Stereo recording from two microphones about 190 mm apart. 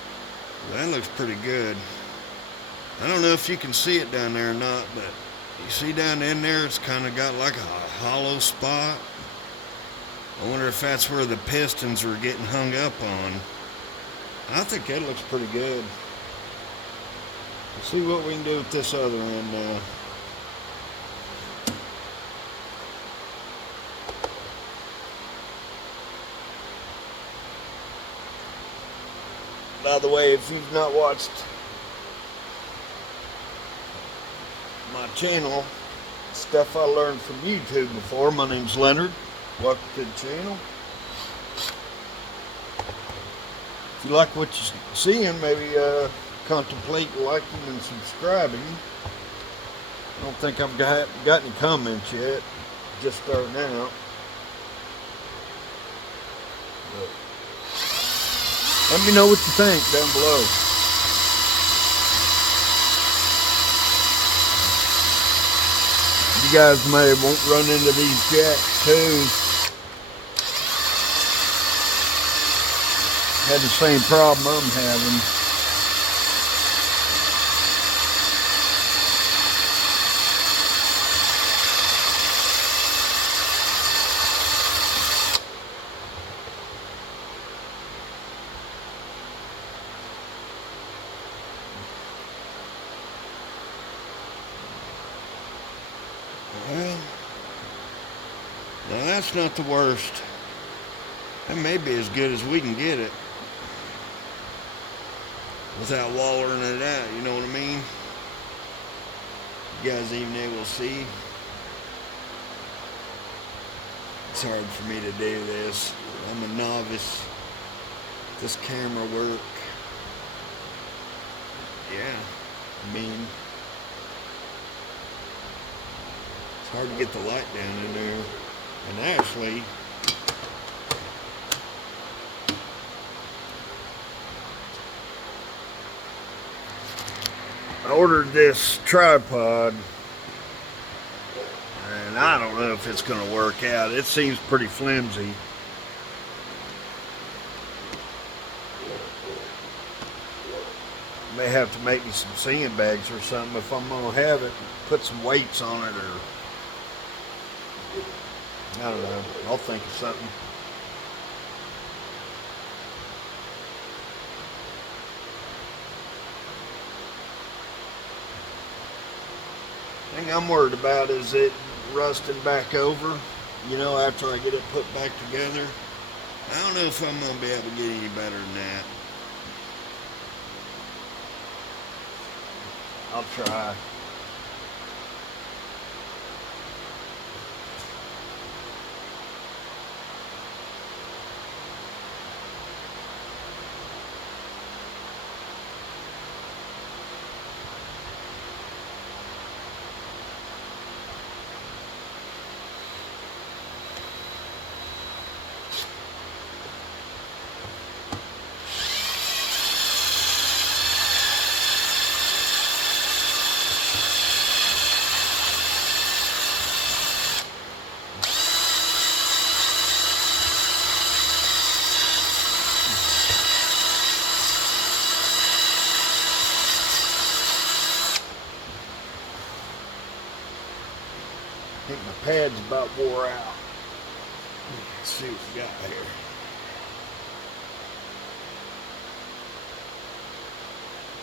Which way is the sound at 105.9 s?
65° left (ahead or behind).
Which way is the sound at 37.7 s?
20° left (ahead or behind).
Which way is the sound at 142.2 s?
Centre (ahead or behind).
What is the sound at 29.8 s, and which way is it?
Speech, 30° left (ahead or behind).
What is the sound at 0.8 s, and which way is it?
Speech, 65° left (ahead or behind).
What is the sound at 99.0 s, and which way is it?
Speech, 55° left (ahead or behind).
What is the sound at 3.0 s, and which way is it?
Speech, 90° left.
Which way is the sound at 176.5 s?
70° left (ahead or behind).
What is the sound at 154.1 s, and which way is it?
Speech, 20° left (ahead or behind).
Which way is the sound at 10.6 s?
85° left.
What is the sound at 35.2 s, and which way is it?
Speech, 30° left (ahead or behind).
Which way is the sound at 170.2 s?
20° left (ahead or behind).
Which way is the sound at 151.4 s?
20° left (ahead or behind).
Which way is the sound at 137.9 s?
Centre (ahead or behind).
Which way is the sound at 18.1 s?
35° left (ahead or behind).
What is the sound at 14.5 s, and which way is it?
Speech, 75° left (ahead or behind).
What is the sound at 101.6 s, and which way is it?
Speech, 60° left (ahead or behind).